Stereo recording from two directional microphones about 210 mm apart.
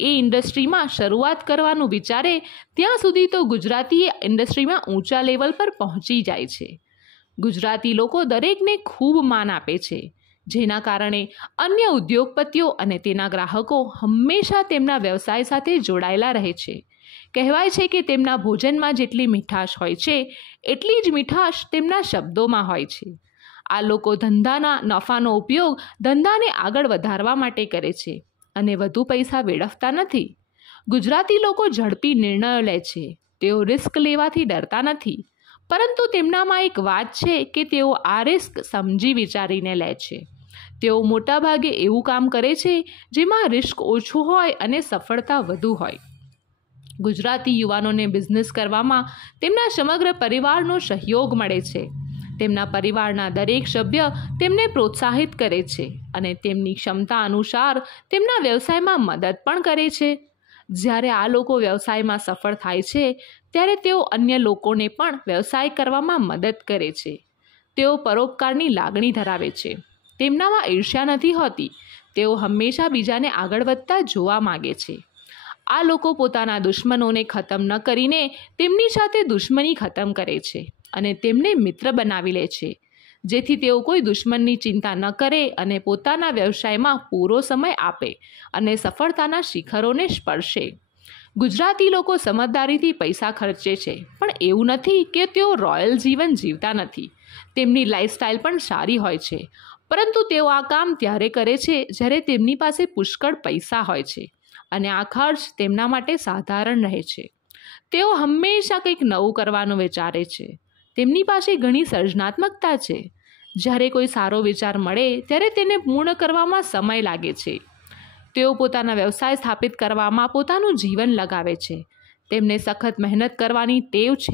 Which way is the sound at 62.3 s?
50° left (ahead or behind).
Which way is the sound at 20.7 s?
45° left (ahead or behind).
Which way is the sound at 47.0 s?
45° left (ahead or behind).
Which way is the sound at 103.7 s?
45° left (ahead or behind).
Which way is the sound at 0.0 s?
45° left (ahead or behind).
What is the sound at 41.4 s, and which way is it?
A woman's voice, 45° left (ahead or behind).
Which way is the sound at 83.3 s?
45° left (ahead or behind).